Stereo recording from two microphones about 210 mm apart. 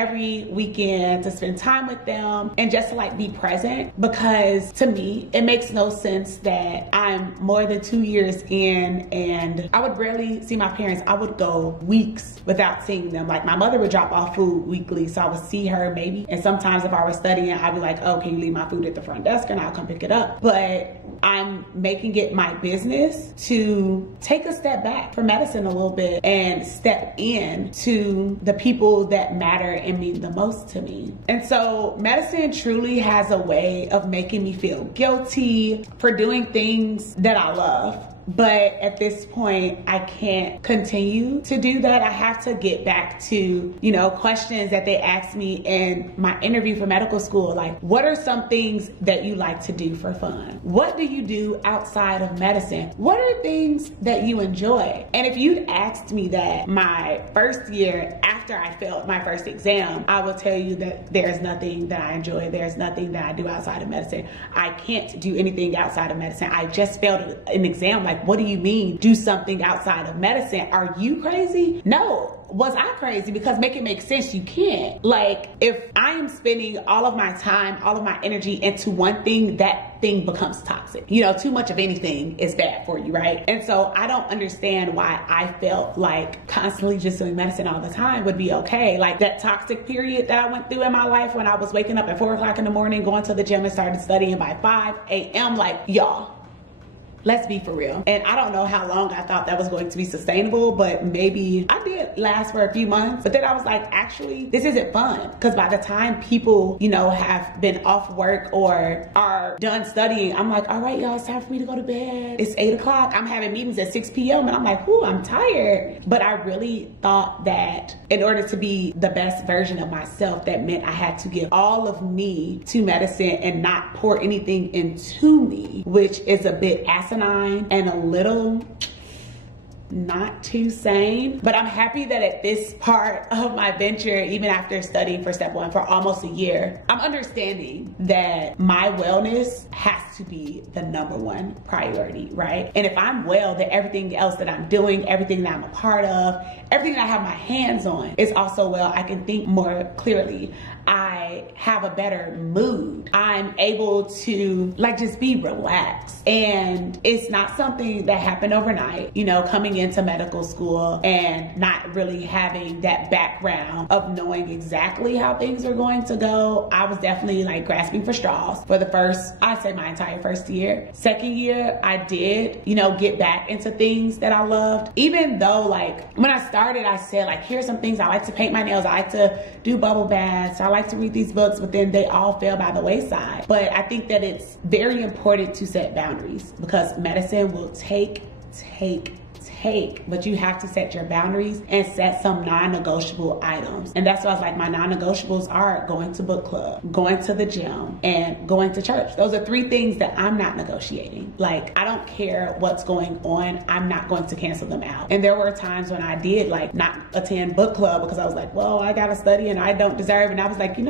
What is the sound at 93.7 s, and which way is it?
Speech, 40° right (ahead or behind).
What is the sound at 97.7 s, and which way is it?
Speech, 35° right (ahead or behind).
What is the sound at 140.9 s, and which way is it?
Speech, 40° right (ahead or behind).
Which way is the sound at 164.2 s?
35° right (ahead or behind).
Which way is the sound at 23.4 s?
40° right (ahead or behind).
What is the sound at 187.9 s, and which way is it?
A woman's voice, 25° right (ahead or behind).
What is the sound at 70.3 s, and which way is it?
A woman's voice, 35° right (ahead or behind).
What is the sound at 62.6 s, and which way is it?
A woman's voice, 40° right (ahead or behind).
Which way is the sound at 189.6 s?
35° right (ahead or behind).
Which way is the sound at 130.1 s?
35° right (ahead or behind).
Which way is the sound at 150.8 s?
40° right (ahead or behind).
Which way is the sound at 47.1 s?
40° right (ahead or behind).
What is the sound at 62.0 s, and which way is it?
Speech, 25° right (ahead or behind).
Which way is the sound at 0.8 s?
35° right (ahead or behind).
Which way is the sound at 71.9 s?
40° right (ahead or behind).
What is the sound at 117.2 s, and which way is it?
Speech, 35° right (ahead or behind).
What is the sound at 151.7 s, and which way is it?
Speech, 35° right (ahead or behind).